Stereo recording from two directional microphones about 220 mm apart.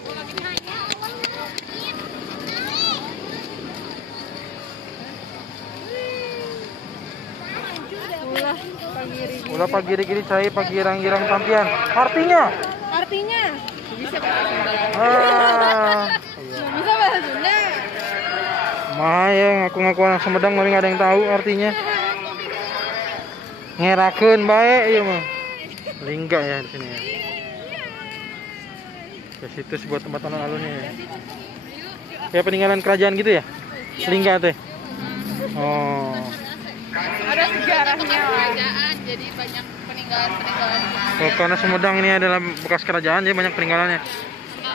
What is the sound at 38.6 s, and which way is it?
Speech, 45° left (ahead or behind).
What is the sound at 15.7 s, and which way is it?
Speech, 10° right (ahead or behind).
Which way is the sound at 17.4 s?
35° right (ahead or behind).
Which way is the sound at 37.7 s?
25° right (ahead or behind).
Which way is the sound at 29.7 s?
10° right (ahead or behind).